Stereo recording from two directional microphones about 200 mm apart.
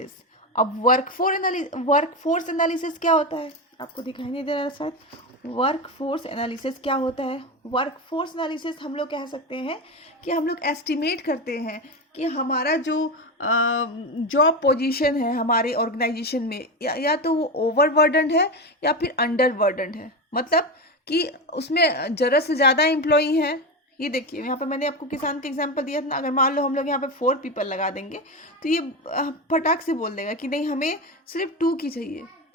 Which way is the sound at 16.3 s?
50° left (ahead or behind).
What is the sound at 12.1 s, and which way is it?
A woman's voice, 30° left (ahead or behind).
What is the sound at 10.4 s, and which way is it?
Speech, 50° left (ahead or behind).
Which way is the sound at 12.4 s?
45° left (ahead or behind).